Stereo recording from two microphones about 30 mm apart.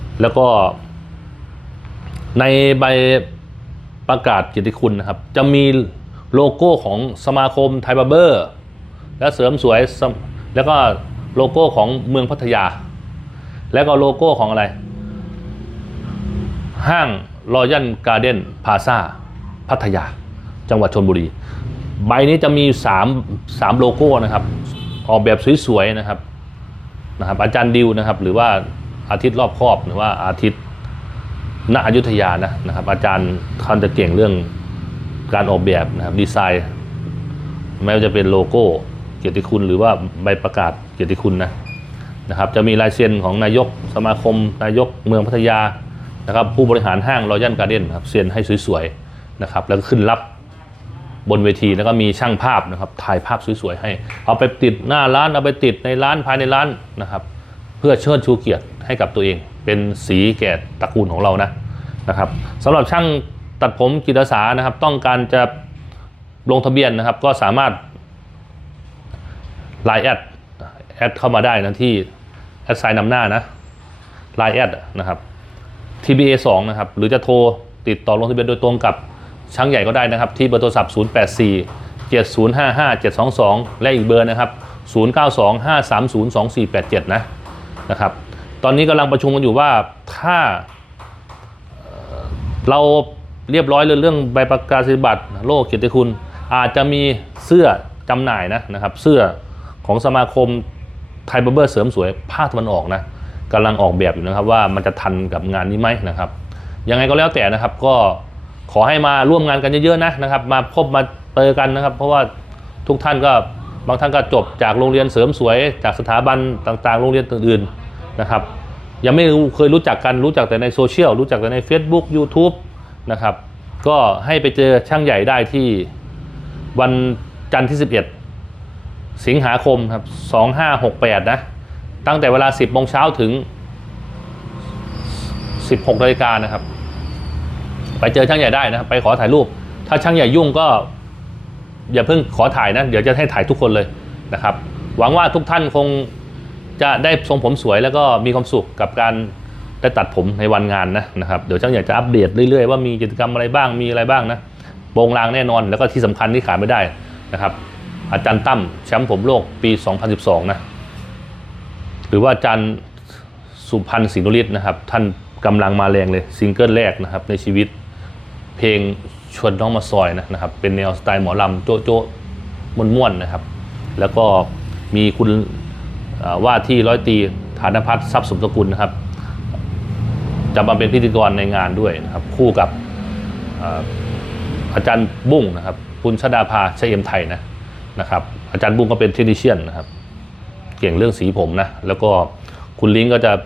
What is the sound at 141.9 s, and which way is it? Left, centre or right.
Speech, centre.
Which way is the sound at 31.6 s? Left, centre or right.
Centre.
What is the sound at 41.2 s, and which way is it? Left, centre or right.
Speech, centre.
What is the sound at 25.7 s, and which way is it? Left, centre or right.
Speech, centre.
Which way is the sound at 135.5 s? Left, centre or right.
Centre.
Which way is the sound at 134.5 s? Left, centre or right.
Centre.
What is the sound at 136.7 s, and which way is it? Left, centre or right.
Vehicle, centre.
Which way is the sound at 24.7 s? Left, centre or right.
Centre.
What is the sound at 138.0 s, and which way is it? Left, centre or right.
Speech, centre.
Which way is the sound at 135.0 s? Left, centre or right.
Centre.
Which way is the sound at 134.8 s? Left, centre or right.
Centre.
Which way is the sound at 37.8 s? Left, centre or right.
Centre.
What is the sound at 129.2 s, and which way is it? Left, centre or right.
Speech, centre.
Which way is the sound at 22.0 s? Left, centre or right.
Centre.